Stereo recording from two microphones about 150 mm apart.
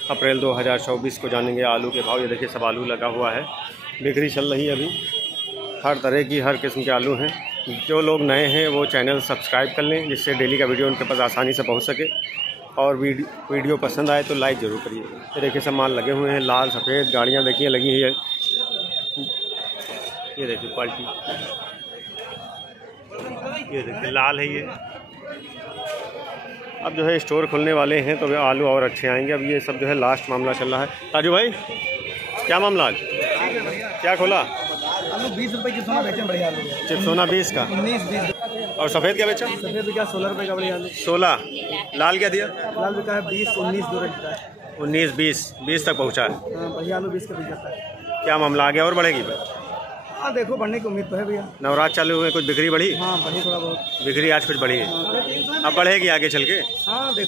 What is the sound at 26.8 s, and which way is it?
Speech, 10° left (ahead or behind).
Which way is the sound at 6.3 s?
10° left (ahead or behind).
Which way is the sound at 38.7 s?
5° left (ahead or behind).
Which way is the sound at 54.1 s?
10° left (ahead or behind).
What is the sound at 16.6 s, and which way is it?
Speech, 25° left (ahead or behind).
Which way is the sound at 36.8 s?
10° left (ahead or behind).